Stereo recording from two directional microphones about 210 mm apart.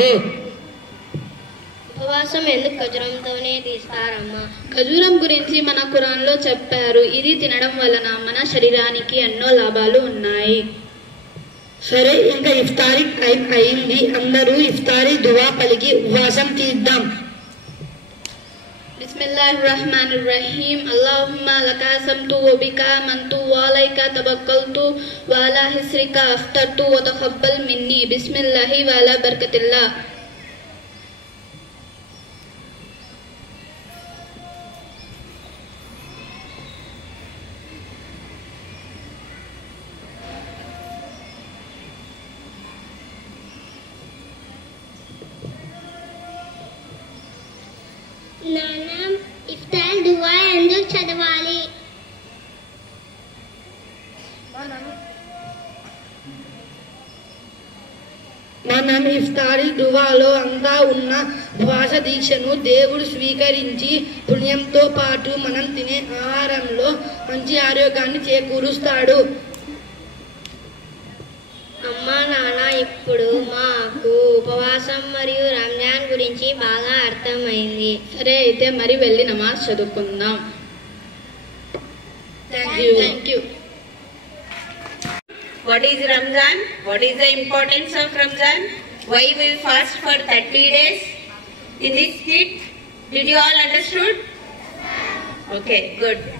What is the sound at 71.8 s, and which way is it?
Speech, 55° right (ahead or behind).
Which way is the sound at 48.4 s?
55° right (ahead or behind).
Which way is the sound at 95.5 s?
55° right (ahead or behind).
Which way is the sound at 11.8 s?
60° right (ahead or behind).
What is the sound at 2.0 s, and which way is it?
A woman's voice, 55° right (ahead or behind).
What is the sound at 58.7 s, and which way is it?
Speech, 60° right (ahead or behind).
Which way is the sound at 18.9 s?
60° right (ahead or behind).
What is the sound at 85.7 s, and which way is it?
A woman's voice, 60° right (ahead or behind).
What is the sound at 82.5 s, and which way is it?
A woman's voice, 60° right (ahead or behind).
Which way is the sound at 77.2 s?
55° right (ahead or behind).